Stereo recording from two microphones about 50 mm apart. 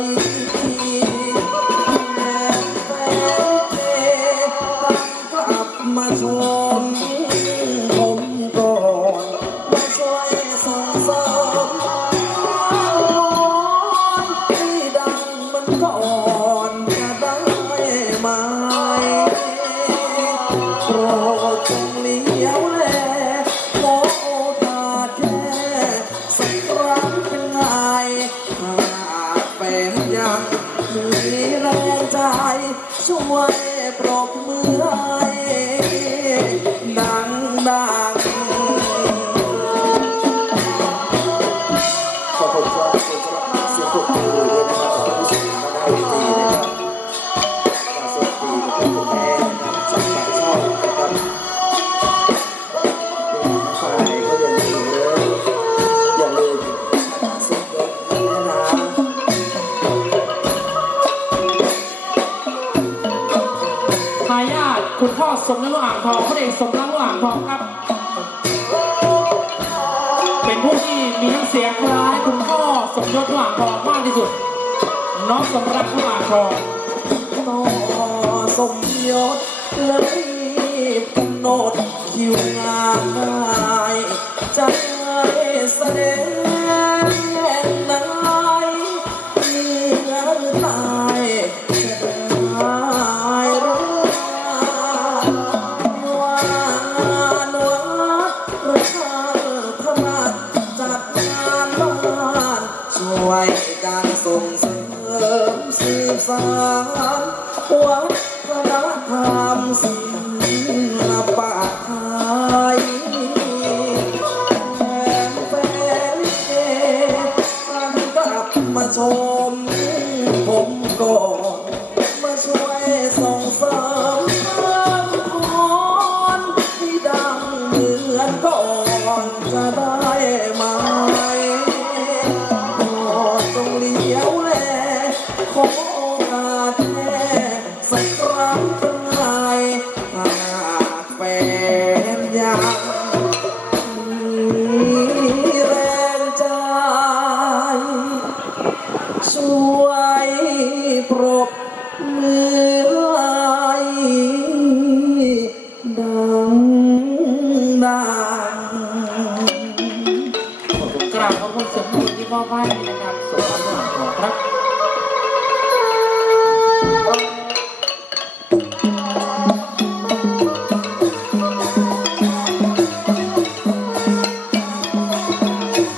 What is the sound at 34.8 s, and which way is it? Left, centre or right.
Music, left.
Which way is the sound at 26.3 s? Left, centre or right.
Left.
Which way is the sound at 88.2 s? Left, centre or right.
Left.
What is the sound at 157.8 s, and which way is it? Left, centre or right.
Music, left.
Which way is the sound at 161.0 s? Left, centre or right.
Left.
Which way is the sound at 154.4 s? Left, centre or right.
Right.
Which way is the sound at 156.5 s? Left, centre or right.
Right.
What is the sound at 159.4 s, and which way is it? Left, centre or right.
Music, right.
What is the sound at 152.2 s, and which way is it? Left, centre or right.
Music, right.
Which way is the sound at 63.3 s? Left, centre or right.
Left.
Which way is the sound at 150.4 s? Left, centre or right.
Right.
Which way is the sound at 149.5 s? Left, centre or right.
Right.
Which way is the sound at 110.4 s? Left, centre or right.
Left.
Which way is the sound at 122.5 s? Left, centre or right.
Left.